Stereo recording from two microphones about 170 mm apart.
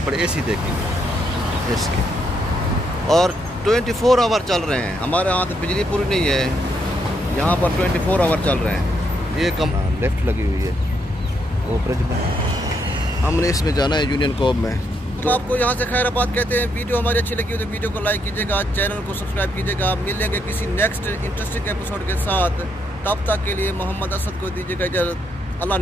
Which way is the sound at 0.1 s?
5° right (ahead or behind).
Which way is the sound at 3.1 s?
Centre (ahead or behind).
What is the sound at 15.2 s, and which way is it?
Speech, 10° left (ahead or behind).